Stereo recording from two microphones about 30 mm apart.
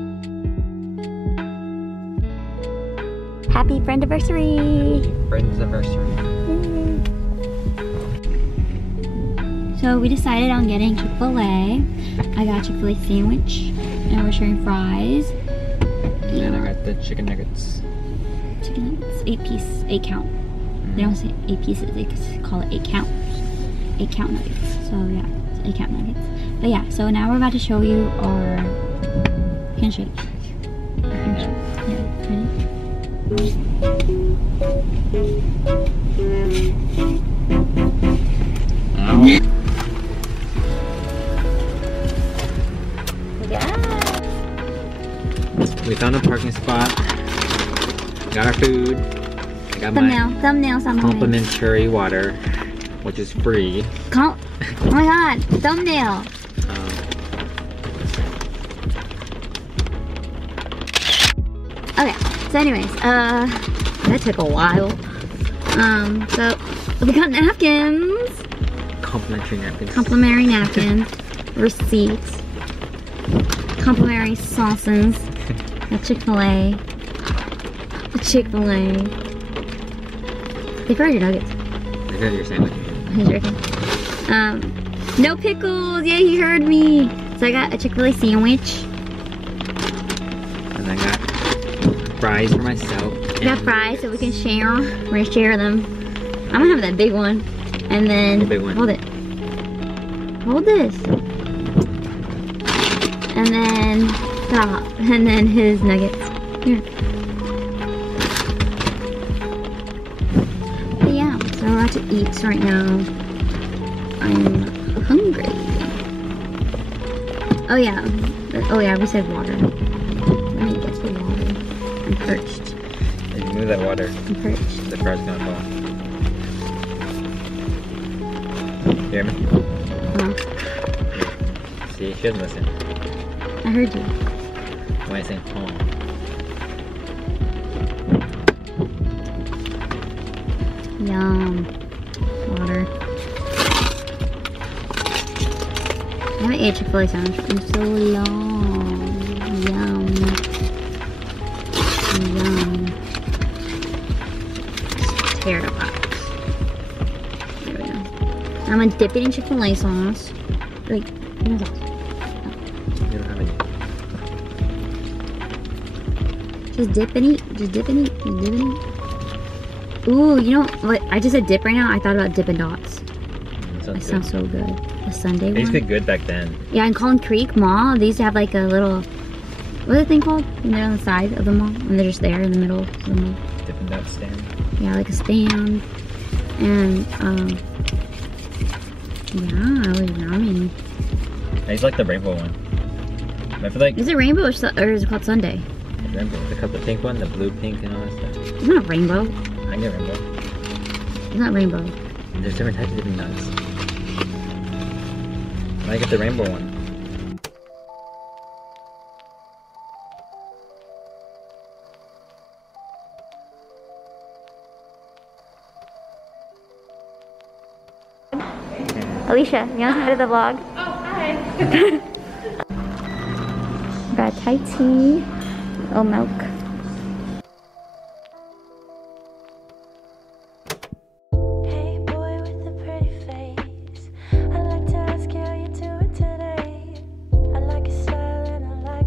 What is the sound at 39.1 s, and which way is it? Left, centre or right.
Speech, centre.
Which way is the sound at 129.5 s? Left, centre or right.
Left.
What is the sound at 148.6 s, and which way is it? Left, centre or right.
Music, centre.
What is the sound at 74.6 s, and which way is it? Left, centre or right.
Speech, centre.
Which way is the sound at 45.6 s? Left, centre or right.
Centre.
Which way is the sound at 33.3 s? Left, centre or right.
Centre.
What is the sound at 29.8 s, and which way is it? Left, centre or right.
Speech, centre.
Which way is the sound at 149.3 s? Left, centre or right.
Centre.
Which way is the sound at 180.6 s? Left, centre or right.
Centre.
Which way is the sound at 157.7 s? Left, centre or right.
Centre.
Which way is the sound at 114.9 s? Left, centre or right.
Right.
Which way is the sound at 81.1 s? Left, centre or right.
Centre.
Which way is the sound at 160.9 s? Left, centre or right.
Centre.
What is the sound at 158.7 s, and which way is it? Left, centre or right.
Speech, centre.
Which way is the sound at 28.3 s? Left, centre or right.
Centre.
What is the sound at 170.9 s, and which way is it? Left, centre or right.
Speech, centre.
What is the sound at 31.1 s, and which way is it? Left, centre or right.
Music, centre.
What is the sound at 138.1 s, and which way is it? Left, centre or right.
Music, left.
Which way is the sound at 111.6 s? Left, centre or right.
Centre.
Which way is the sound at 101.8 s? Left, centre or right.
Left.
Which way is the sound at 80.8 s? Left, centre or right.
Centre.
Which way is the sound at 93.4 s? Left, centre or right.
Centre.